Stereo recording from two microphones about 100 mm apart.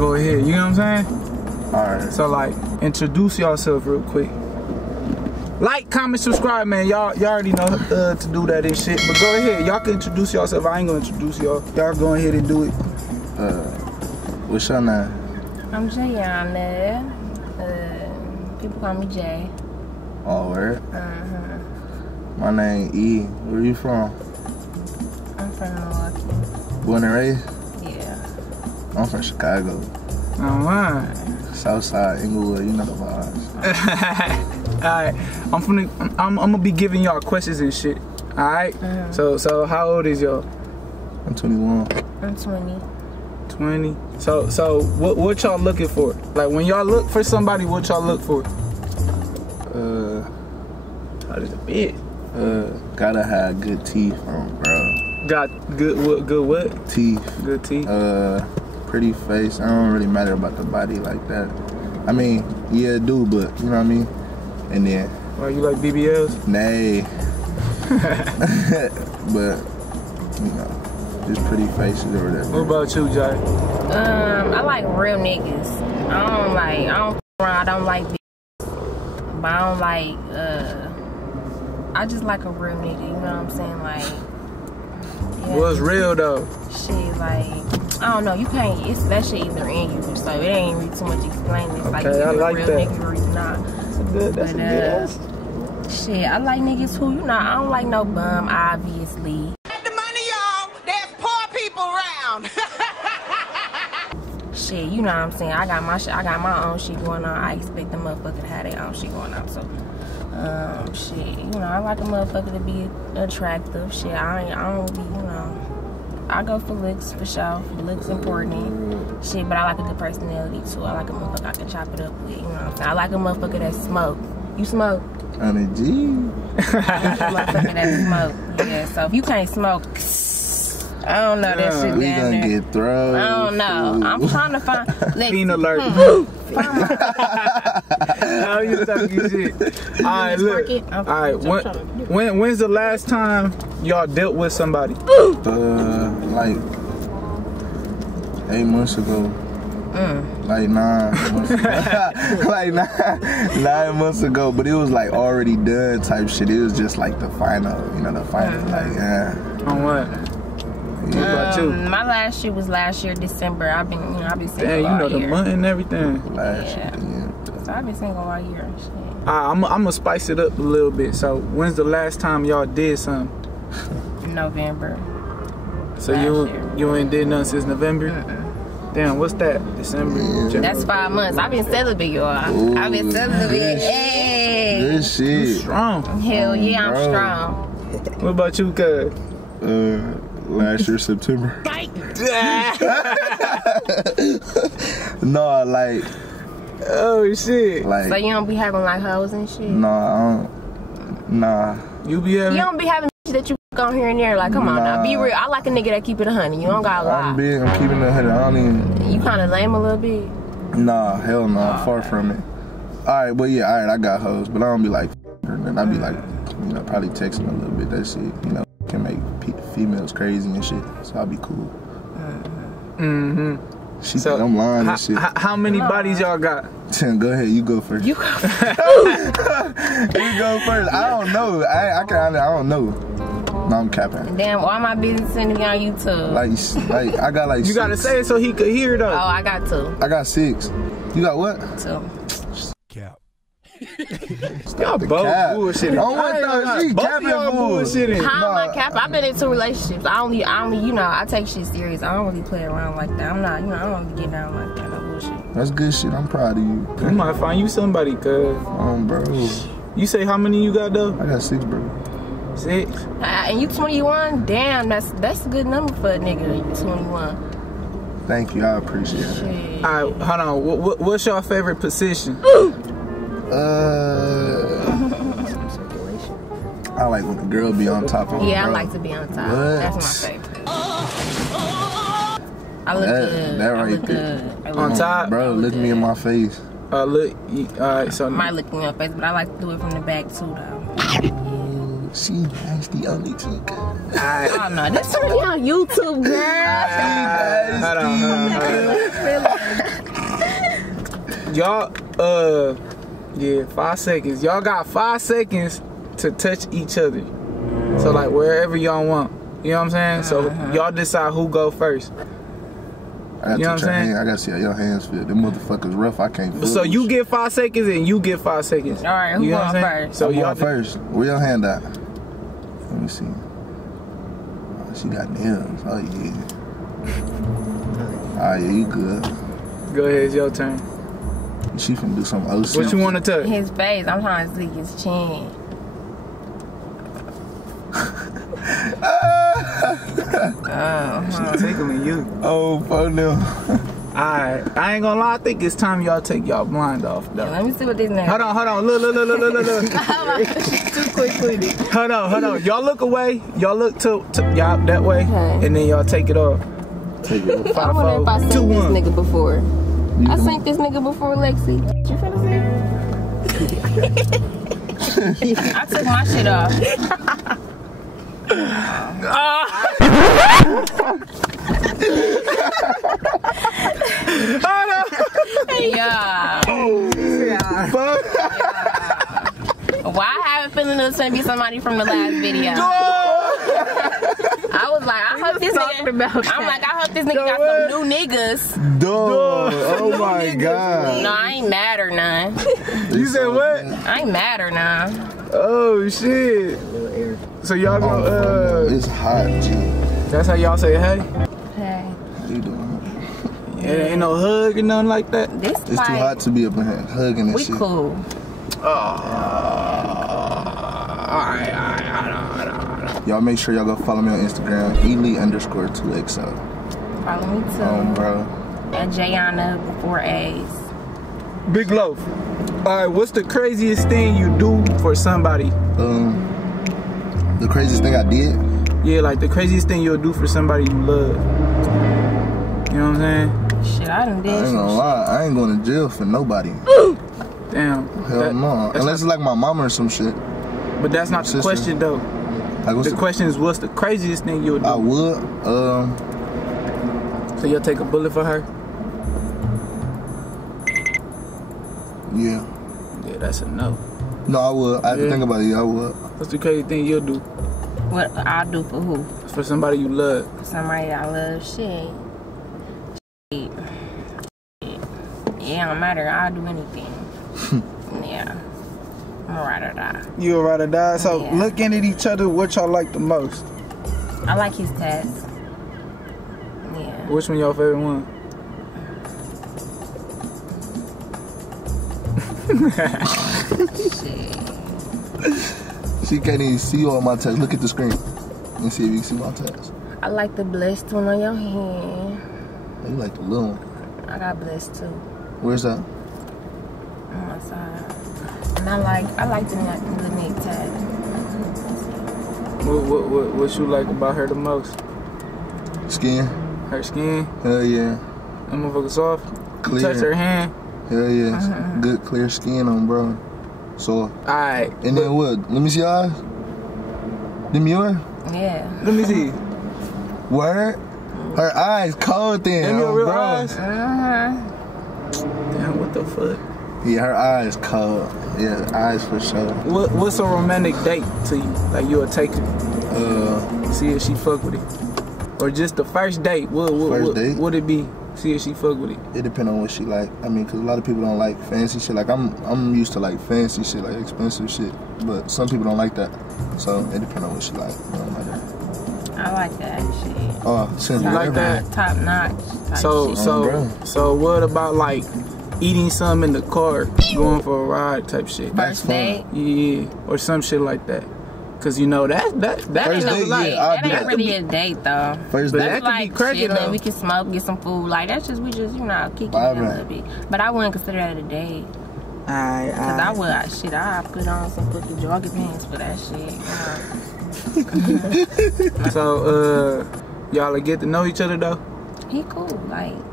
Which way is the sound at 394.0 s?
20° left (ahead or behind).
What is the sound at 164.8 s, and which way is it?
Speech, 20° left (ahead or behind).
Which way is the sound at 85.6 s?
Centre (ahead or behind).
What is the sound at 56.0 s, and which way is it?
Speech, 5° right (ahead or behind).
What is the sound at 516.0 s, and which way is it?
Speech, 10° right (ahead or behind).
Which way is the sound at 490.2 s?
15° left (ahead or behind).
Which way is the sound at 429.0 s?
Centre (ahead or behind).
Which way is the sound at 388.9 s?
15° right (ahead or behind).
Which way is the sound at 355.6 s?
Centre (ahead or behind).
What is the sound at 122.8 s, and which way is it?
Speech, 10° left (ahead or behind).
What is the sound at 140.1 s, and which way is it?
Speech, centre (ahead or behind).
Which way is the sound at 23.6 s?
20° right (ahead or behind).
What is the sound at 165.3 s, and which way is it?
Speech, centre (ahead or behind).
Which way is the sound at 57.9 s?
15° right (ahead or behind).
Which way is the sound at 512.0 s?
10° right (ahead or behind).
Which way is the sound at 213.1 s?
15° right (ahead or behind).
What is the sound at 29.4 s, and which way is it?
Speech, 15° right (ahead or behind).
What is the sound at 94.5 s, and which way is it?
Speech, 20° left (ahead or behind).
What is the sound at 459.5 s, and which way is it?
Speech, centre (ahead or behind).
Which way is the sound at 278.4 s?
10° left (ahead or behind).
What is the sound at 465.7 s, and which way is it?
Speech, 20° left (ahead or behind).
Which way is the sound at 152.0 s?
15° right (ahead or behind).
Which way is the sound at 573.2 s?
20° left (ahead or behind).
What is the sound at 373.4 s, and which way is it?
Chuckle, 20° left (ahead or behind).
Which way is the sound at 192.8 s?
15° right (ahead or behind).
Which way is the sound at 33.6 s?
Centre (ahead or behind).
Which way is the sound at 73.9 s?
20° left (ahead or behind).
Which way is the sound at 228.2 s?
10° left (ahead or behind).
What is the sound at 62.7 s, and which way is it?
Speech, 15° right (ahead or behind).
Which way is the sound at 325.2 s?
10° right (ahead or behind).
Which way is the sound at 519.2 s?
5° left (ahead or behind).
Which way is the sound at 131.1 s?
20° left (ahead or behind).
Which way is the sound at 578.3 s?
10° right (ahead or behind).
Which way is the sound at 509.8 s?
15° right (ahead or behind).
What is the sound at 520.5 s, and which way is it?
Speech, 5° right (ahead or behind).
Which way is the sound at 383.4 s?
15° right (ahead or behind).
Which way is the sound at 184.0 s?
15° left (ahead or behind).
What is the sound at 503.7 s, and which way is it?
Speech, centre (ahead or behind).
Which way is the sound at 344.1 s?
Centre (ahead or behind).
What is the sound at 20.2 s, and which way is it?
Speech, 15° right (ahead or behind).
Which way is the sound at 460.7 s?
20° left (ahead or behind).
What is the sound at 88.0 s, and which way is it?
Speech, 20° left (ahead or behind).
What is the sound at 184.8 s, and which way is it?
Speech, 15° right (ahead or behind).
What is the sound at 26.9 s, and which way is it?
Speech, 15° right (ahead or behind).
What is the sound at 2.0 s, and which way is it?
Speech, centre (ahead or behind).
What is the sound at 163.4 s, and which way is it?
Speech, 15° left (ahead or behind).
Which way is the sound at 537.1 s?
15° right (ahead or behind).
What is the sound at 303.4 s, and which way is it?
A man's voice, 5° left (ahead or behind).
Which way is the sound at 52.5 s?
15° right (ahead or behind).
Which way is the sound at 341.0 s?
5° left (ahead or behind).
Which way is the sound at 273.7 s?
15° right (ahead or behind).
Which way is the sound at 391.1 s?
15° left (ahead or behind).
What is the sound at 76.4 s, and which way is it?
Speech, 15° left (ahead or behind).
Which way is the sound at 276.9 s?
15° right (ahead or behind).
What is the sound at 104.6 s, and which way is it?
Speech, 15° left (ahead or behind).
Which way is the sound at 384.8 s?
15° left (ahead or behind).